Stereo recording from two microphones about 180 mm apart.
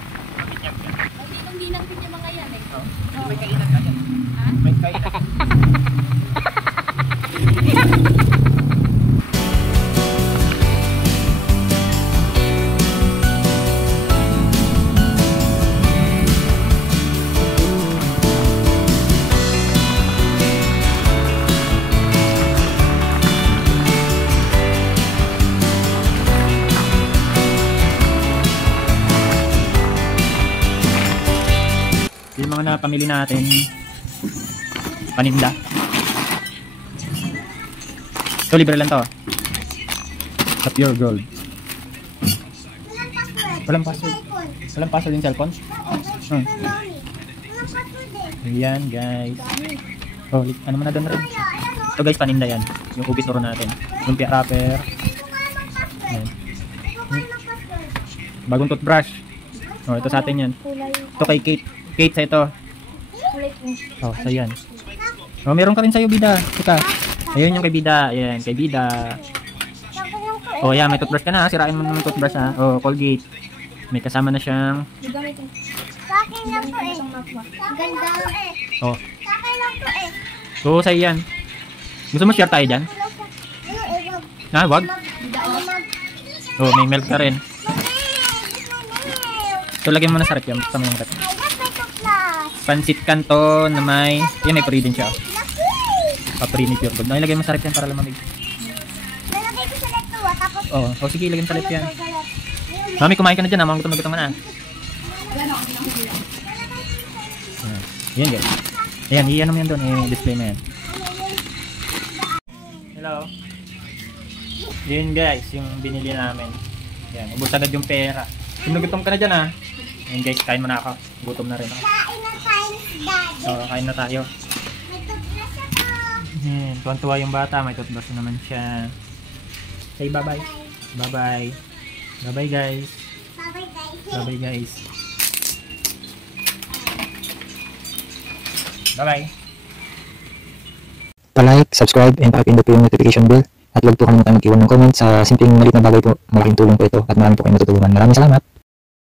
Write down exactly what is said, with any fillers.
Mabinyag yan. Hindi-hindi-lang din yung mga yan eh. Oh. Oh. May kainan ka yan. Ha? May kainan. Yung mga napamili natin paninda. So libre lang to. At pure gold. Walang password. Walang password yung cellphone? Hmm. Ayan guys. Oh, ano man na doon rin. So guys, paninda yan. Yung cookies oro natin. Yung pia wrapper. Ayan. Bagong toothbrush. Oh, ito sa atin yan. Ito kay Kate. Kate sa ito. Oh, sa yan. Oh, meron ka rin sa'yo, Bida. Ika. Ayun yung kay Bida. Ayan, kay Bida. Oh, yan. May toothbrush ka na. Sirain mo naman toothbrush, ha. Oh, Colgate. May kasama na siyang... Sa akin lang po eh. Ganda eh. Oh. Sa akin lang po eh. So, sa'yo yan. Gusto mo share tayo dyan? Ha, wag? Oh, may milk ka rin. So, lagyan mo na sa rep yan. Sama yung kat. Pansit Canton na may... Yan, may free din siya. Pa-free ni Pure Gold. No, ilagay mo sa rep yan para lamamig. Nalagay ko sa rep to, tapos... Oo. Oh, sige, ilagay mo sa rep yan. Mami, kumain ka na dyan, ha? Mga gutom-gutom ka na. Ayan, guys. Ayan, iyan mo yan doon. I-display mo yan. Hello. Yun, guys, yung binili namin. Ayan, ubos agad yung pera. Kung nagutom ka na dyan, ha? Ayan, guys, kain mo na ako. Gutom na rin ako. Oo, kain na tayo. May toothbrush ako. Ayan, tuwan-tuwa yung bata. May toothbrush naman siya. Say bye-bye. Bye-bye. Bye-bye, guys. Bye-bye, guys. Bye-bye, guys. Bye-bye. Pa-like, subscribe, and pakipindot po yung notification bell. At huwag po kalimutan mag-iwan ng comment sa simpleng maliit na bagay po. Malaking tulong po ito at marami po kayo matutulungan. Maraming salamat.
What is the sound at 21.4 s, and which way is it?
Music, centre (ahead or behind).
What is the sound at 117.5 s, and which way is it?
Speech, 10° right (ahead or behind).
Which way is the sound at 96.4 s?
Centre (ahead or behind).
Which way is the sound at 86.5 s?
Centre (ahead or behind).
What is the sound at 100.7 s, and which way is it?
Speech, centre (ahead or behind).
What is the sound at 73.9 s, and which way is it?
Speech, 5° left (ahead or behind).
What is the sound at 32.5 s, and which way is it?
Keys jangling, 30° left (ahead or behind).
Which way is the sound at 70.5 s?
10° left (ahead or behind).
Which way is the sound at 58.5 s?
10° left (ahead or behind).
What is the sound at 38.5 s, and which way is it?
Speech, centre (ahead or behind).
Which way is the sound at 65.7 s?
30° left (ahead or behind).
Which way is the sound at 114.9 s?
15° right (ahead or behind).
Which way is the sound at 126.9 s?
15° right (ahead or behind).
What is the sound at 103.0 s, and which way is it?
Speech, centre (ahead or behind).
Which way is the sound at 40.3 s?
25° left (ahead or behind).